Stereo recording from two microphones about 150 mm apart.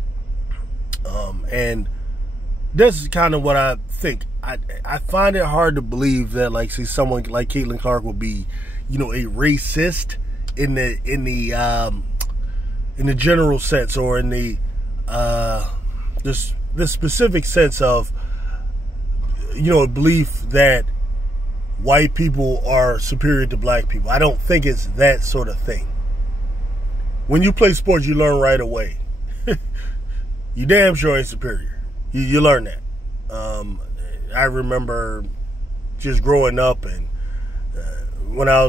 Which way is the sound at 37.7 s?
15° right (ahead or behind).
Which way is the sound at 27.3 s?
15° right (ahead or behind).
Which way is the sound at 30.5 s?
15° right (ahead or behind).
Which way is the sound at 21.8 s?
20° right (ahead or behind).